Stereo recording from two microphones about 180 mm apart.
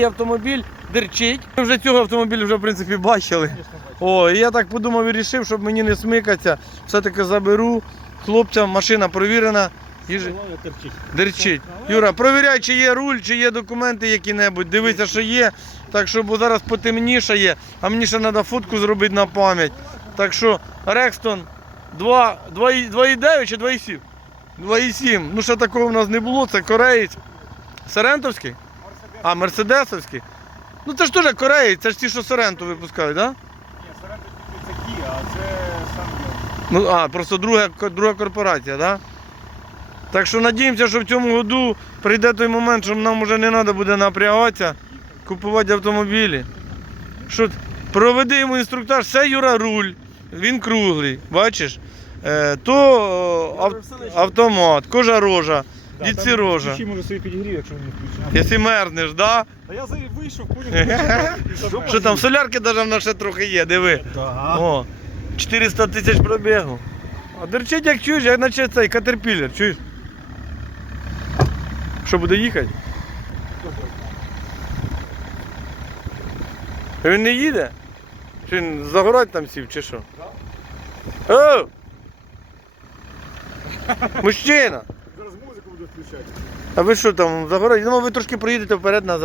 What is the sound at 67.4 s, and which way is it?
Speech, 10° left (ahead or behind).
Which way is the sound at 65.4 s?
5° left (ahead or behind).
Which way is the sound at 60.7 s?
10° left (ahead or behind).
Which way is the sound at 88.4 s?
5° left (ahead or behind).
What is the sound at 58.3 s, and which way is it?
Speech, 5° left (ahead or behind).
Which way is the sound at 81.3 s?
10° left (ahead or behind).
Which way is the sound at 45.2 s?
15° left (ahead or behind).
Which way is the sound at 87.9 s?
25° left (ahead or behind).